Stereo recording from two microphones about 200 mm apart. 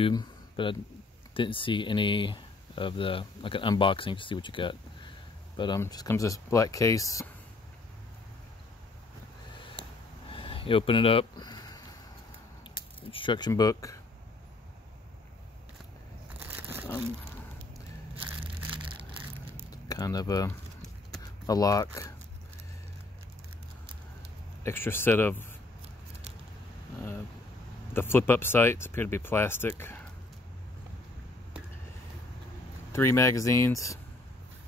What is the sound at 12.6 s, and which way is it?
Speech, 25° left (ahead or behind).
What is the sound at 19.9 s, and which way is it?
Speech, 20° left (ahead or behind).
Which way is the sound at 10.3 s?
25° left (ahead or behind).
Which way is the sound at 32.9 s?
15° left (ahead or behind).